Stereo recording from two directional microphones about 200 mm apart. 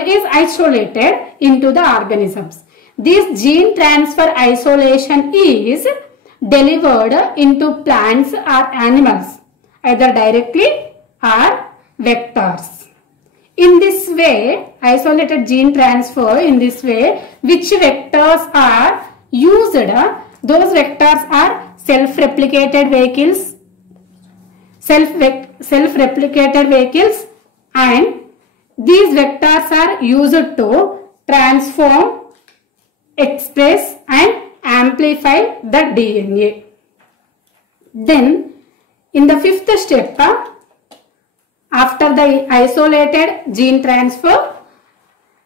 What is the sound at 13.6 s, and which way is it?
A woman's voice, 45° left (ahead or behind).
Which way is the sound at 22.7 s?
35° left (ahead or behind).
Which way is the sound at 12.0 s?
45° left (ahead or behind).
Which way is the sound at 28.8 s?
45° left (ahead or behind).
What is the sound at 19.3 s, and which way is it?
A woman's voice, 50° left (ahead or behind).